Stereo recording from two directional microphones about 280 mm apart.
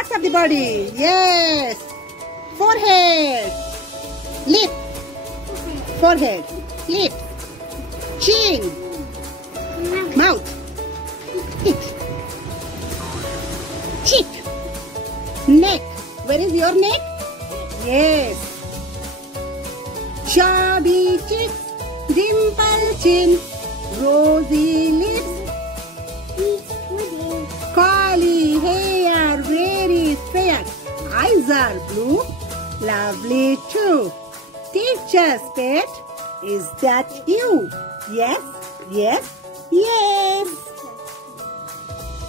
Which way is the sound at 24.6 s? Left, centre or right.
Right.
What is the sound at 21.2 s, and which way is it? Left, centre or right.
Music, right.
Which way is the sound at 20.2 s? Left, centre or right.
Right.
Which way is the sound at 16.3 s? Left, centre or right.
Right.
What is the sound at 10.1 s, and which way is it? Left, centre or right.
Music, right.